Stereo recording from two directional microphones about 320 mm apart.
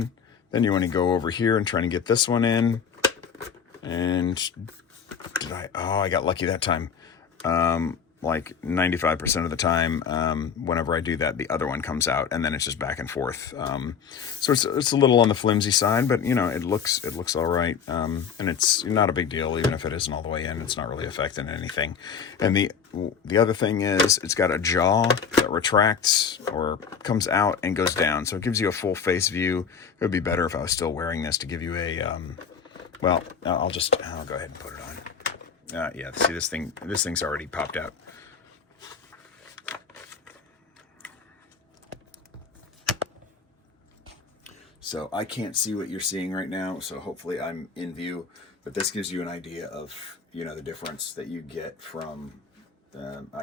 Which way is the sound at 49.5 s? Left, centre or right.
Centre.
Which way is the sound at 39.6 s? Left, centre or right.
Centre.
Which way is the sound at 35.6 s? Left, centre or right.
Centre.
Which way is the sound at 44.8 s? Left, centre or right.
Centre.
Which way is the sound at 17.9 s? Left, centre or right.
Centre.